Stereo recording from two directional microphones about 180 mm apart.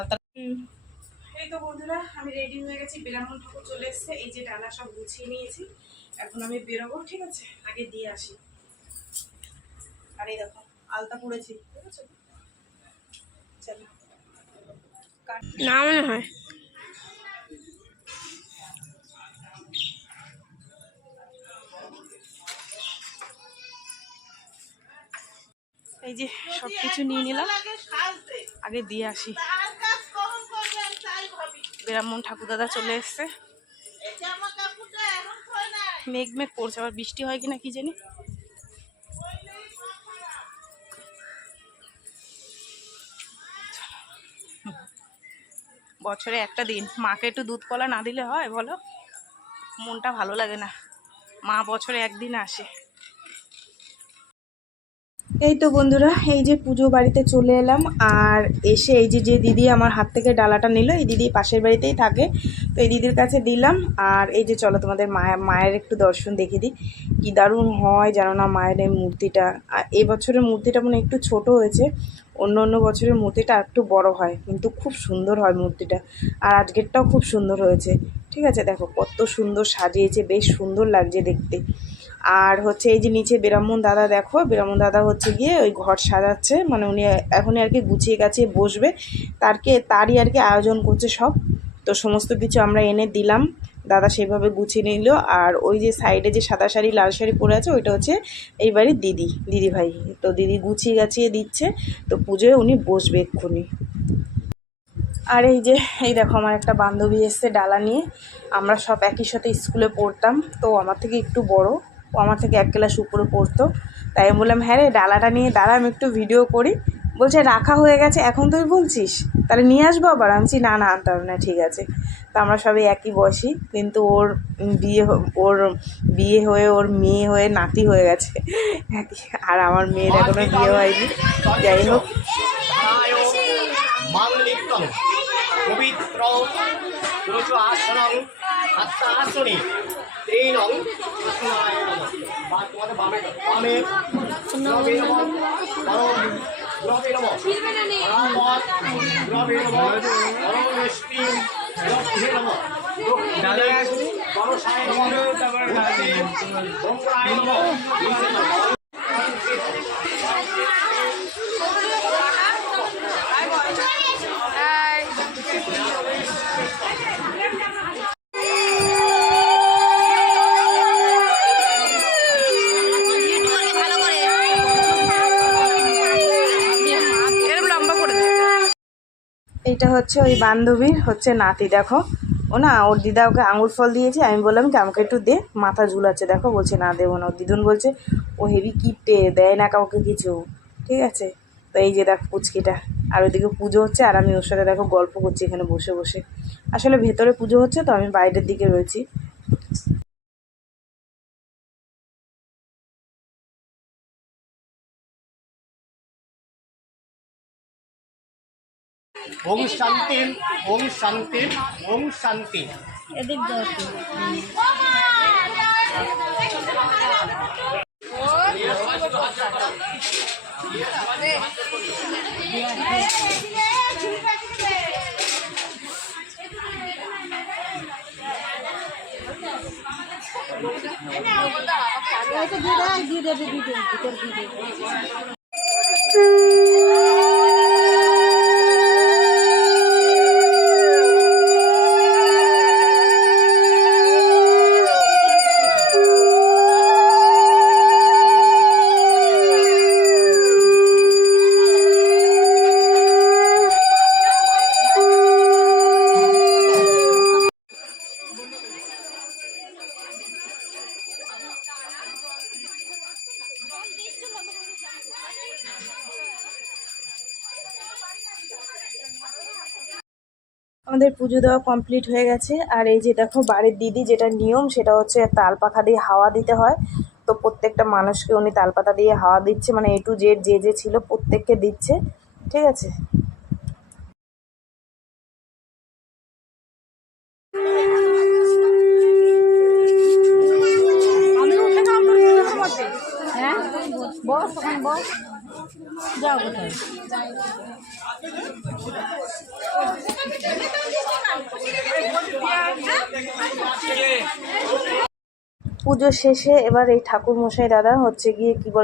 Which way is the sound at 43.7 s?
Centre (ahead or behind).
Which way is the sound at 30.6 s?
5° right (ahead or behind).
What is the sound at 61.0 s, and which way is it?
A woman's voice, 20° right (ahead or behind).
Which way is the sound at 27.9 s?
20° right (ahead or behind).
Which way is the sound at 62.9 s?
15° left (ahead or behind).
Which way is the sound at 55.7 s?
Centre (ahead or behind).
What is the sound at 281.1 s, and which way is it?
A woman's voice, 25° left (ahead or behind).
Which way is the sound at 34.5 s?
20° left (ahead or behind).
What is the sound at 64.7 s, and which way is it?
A woman's voice, centre (ahead or behind).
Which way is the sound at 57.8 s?
Centre (ahead or behind).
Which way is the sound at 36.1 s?
Centre (ahead or behind).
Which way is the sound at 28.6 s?
Centre (ahead or behind).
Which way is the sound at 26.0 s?
Centre (ahead or behind).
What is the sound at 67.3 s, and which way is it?
A woman's voice, centre (ahead or behind).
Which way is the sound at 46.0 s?
Centre (ahead or behind).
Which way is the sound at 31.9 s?
Centre (ahead or behind).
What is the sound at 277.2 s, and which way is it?
A woman's voice, 20° left (ahead or behind).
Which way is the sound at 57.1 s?
15° left (ahead or behind).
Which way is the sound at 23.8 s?
Centre (ahead or behind).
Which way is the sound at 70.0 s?
20° right (ahead or behind).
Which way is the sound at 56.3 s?
20° right (ahead or behind).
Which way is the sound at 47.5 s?
Centre (ahead or behind).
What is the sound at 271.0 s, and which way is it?
Speech, 15° left (ahead or behind).